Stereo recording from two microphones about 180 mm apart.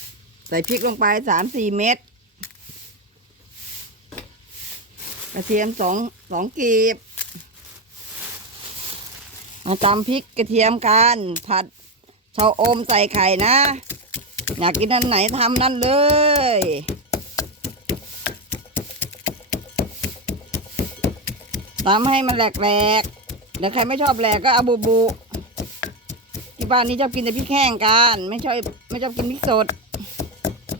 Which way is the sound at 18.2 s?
10° left (ahead or behind).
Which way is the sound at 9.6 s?
35° right (ahead or behind).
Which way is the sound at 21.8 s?
30° right (ahead or behind).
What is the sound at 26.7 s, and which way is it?
Speech, 30° right (ahead or behind).